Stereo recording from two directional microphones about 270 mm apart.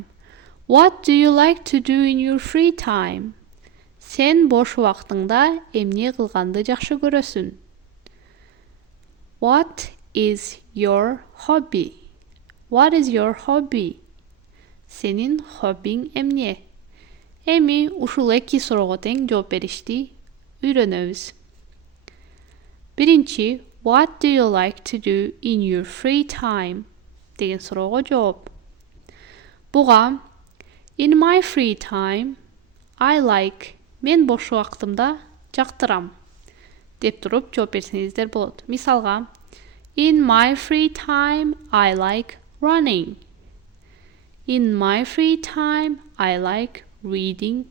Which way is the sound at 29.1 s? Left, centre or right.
Right.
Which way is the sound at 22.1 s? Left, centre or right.
Right.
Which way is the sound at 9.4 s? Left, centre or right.
Right.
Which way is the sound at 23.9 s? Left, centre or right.
Right.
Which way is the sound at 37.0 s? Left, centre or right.
Right.